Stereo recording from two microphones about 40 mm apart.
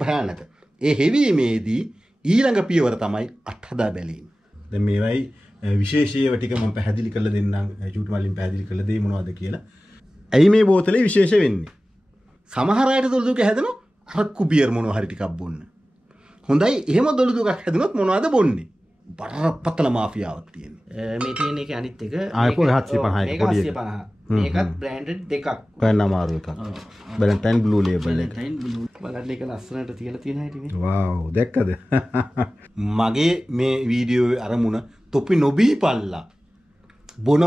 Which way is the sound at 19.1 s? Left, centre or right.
Right.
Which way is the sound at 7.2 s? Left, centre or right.
Right.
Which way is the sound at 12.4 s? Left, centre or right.
Right.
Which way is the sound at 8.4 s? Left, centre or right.
Right.